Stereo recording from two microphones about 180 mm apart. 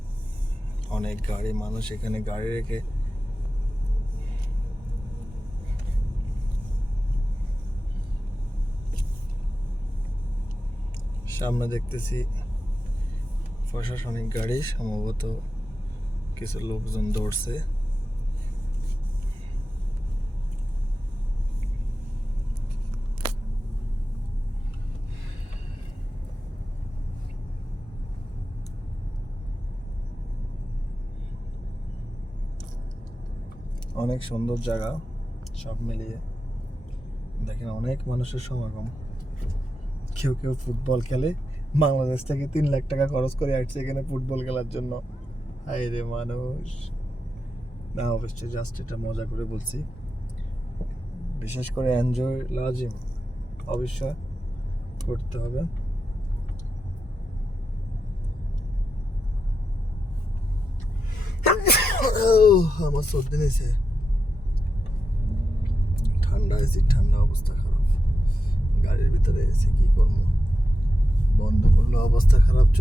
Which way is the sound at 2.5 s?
10° left (ahead or behind).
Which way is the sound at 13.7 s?
15° left (ahead or behind).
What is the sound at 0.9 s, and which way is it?
Speech, 5° left (ahead or behind).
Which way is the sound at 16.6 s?
20° left (ahead or behind).